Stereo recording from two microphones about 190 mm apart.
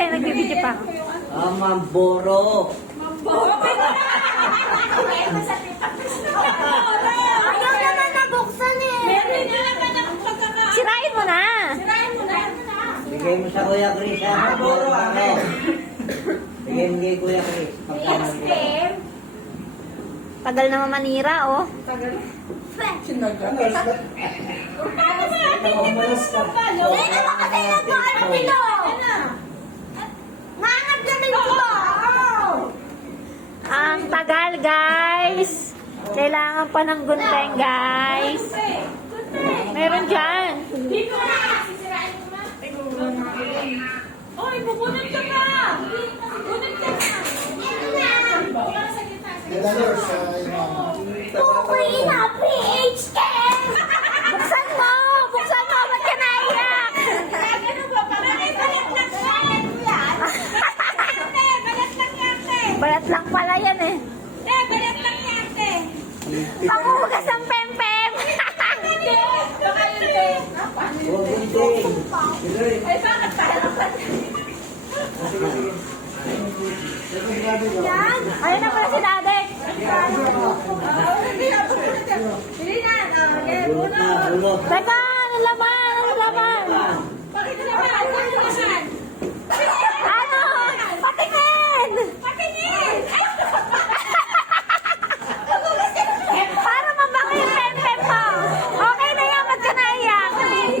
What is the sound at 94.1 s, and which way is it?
Fowl, 5° left (ahead or behind).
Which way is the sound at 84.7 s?
10° left (ahead or behind).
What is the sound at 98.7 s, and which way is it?
Chatter, 5° left (ahead or behind).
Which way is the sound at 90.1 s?
20° left (ahead or behind).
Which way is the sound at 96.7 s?
Centre (ahead or behind).